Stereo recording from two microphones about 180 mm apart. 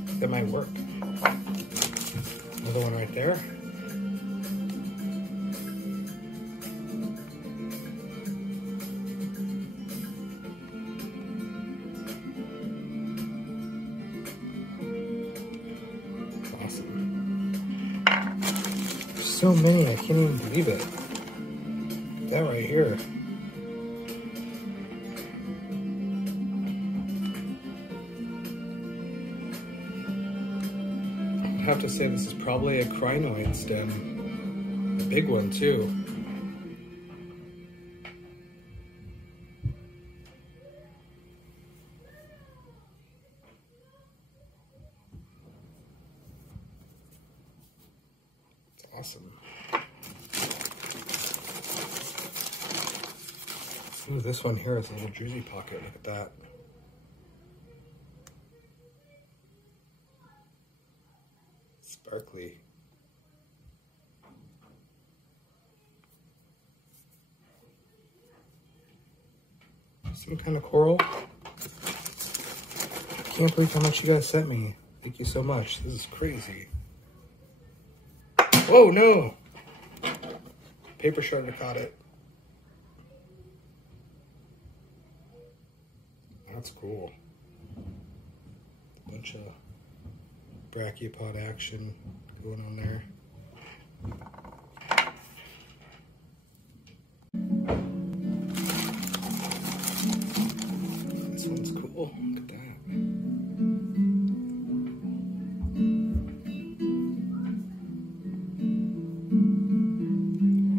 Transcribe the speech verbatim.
That might work. Another one right there. Awesome. There's so many, I can't even believe it. That right here. I have to say this is probably a crinoid stem. A big one too. It's awesome. Ooh, this one here is a little druzy pocket. Look at that. Sparkly. Some kind of coral. I can't believe how much you guys sent me. Thank you so much. This is crazy. Whoa, no! Paper shredder caught it. That's cool. A bunch of brachiopod action going on there. This one's cool. Look at that.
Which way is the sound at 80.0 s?
40° right (ahead or behind).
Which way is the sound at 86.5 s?
55° left (ahead or behind).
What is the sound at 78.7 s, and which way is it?
Speech, 55° left (ahead or behind).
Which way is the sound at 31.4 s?
50° left (ahead or behind).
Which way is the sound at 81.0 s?
50° left (ahead or behind).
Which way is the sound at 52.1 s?
15° right (ahead or behind).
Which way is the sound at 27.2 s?
5° right (ahead or behind).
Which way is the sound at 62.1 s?
45° left (ahead or behind).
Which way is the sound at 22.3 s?
35° left (ahead or behind).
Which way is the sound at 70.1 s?
50° left (ahead or behind).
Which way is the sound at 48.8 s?
55° left (ahead or behind).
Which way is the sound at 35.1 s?
50° left (ahead or behind).